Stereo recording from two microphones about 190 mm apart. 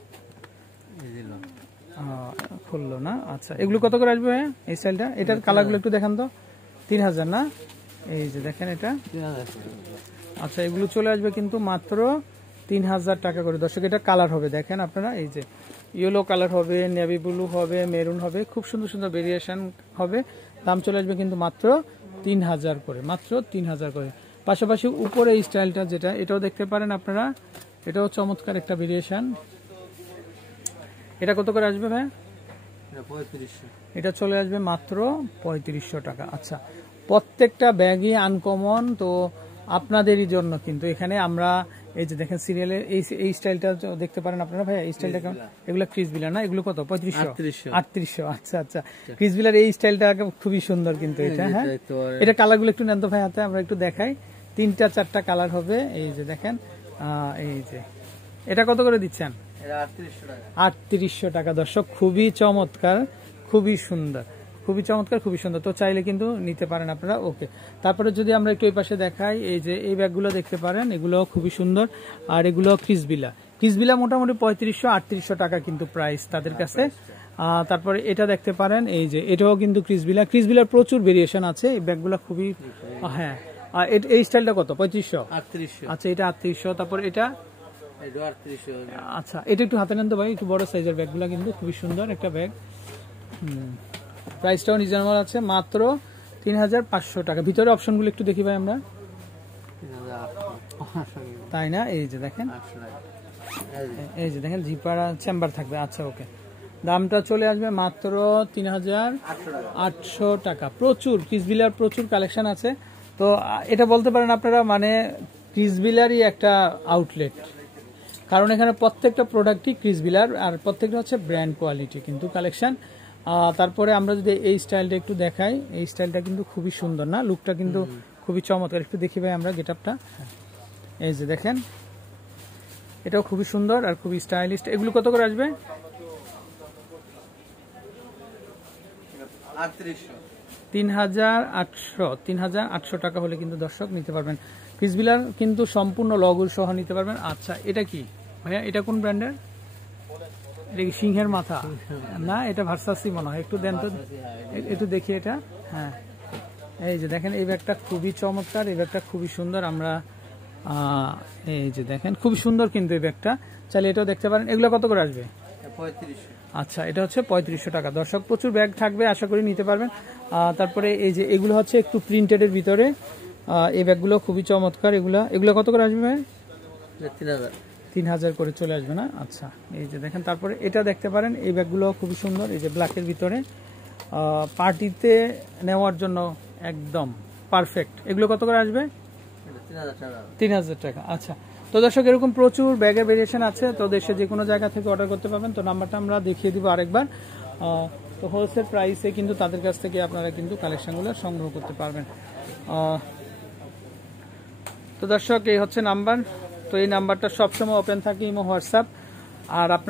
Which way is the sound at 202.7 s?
10° left (ahead or behind).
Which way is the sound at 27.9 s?
25° left (ahead or behind).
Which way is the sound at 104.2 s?
15° left (ahead or behind).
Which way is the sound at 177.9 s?
15° left (ahead or behind).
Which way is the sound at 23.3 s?
30° left (ahead or behind).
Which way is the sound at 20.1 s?
20° left (ahead or behind).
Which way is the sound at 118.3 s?
25° left (ahead or behind).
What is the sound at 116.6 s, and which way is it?
Speech, 20° left (ahead or behind).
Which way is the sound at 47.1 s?
60° left (ahead or behind).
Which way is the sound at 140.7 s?
10° left (ahead or behind).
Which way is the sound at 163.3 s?
20° left (ahead or behind).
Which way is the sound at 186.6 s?
10° left (ahead or behind).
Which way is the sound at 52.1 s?
25° left (ahead or behind).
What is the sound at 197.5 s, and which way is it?
Speech, 35° left (ahead or behind).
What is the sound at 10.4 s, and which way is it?
Speech, 10° left (ahead or behind).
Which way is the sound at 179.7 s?
10° left (ahead or behind).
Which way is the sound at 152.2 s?
10° left (ahead or behind).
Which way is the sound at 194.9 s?
30° left (ahead or behind).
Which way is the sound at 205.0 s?
5° left (ahead or behind).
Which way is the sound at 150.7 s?
10° left (ahead or behind).